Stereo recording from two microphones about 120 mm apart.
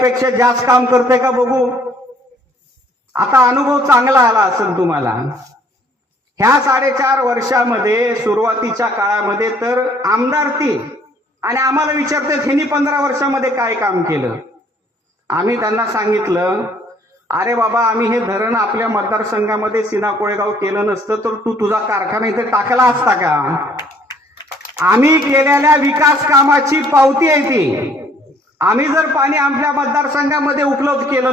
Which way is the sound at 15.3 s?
25° right (ahead or behind).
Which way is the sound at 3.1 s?
25° right (ahead or behind).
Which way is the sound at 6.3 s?
25° right (ahead or behind).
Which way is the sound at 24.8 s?
25° right (ahead or behind).